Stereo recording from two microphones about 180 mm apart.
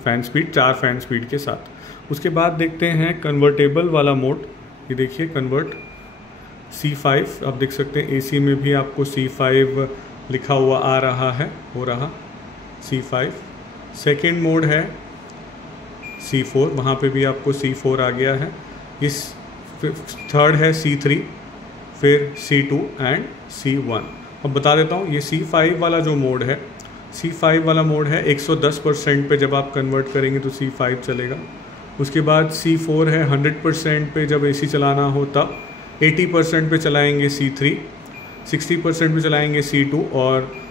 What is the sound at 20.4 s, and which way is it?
A man's voice, 20° left (ahead or behind).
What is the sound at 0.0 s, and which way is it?
Speech, 20° left (ahead or behind).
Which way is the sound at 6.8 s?
15° left (ahead or behind).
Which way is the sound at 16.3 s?
20° left (ahead or behind).